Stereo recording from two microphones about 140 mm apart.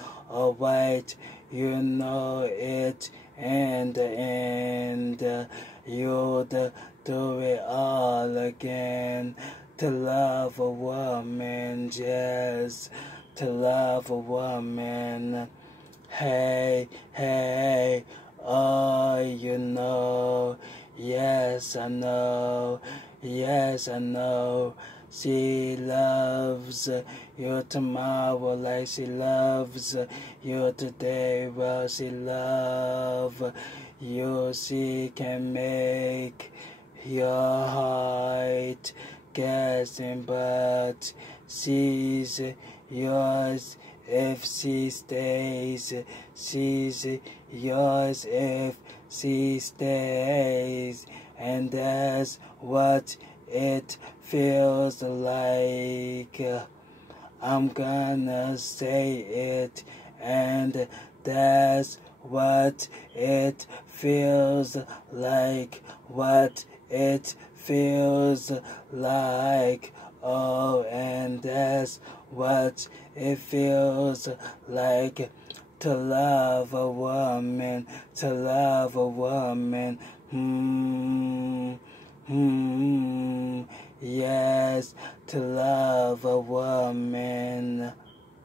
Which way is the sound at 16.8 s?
40° right (ahead or behind).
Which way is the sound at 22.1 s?
15° left (ahead or behind).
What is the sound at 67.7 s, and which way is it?
Mantra, 15° left (ahead or behind).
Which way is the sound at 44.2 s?
20° left (ahead or behind).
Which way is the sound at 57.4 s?
20° left (ahead or behind).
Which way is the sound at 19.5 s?
20° left (ahead or behind).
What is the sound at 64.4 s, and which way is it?
Speech, 15° left (ahead or behind).